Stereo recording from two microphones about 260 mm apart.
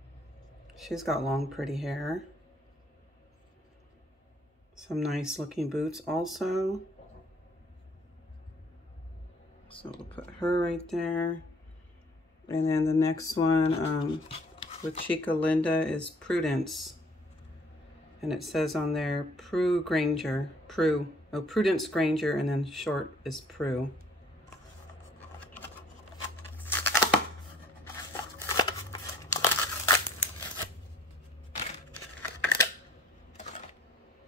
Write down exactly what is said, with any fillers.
She's got long, pretty hair. Some nice looking boots also. So we'll put her right there. And then the next one um, with Chica Linda is Prudence. And it says on there, Prue Granger. Prue. Oh, Prudence Granger, and then short is Prue.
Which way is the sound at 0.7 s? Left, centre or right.
Centre.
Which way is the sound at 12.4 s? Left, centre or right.
Centre.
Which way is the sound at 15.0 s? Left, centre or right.
Centre.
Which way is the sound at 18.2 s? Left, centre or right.
Centre.